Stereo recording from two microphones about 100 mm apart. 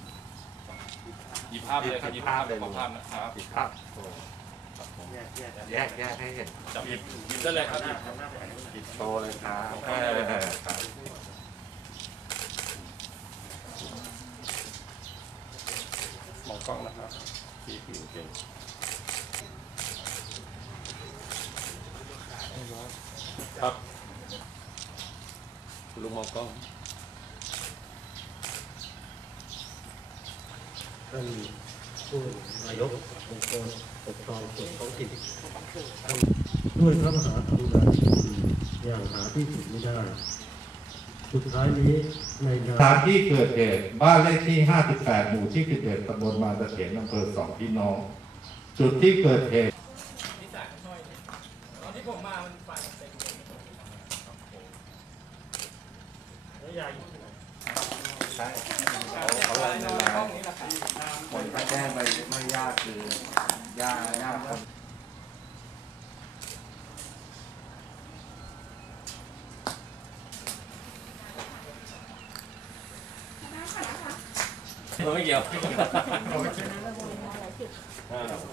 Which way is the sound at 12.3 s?
45° left (ahead or behind).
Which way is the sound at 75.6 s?
30° left (ahead or behind).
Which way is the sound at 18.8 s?
45° left (ahead or behind).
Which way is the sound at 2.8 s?
5° left (ahead or behind).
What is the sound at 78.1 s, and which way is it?
Speech, 20° left (ahead or behind).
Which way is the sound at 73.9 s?
35° left (ahead or behind).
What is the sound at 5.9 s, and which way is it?
Speech, 45° left (ahead or behind).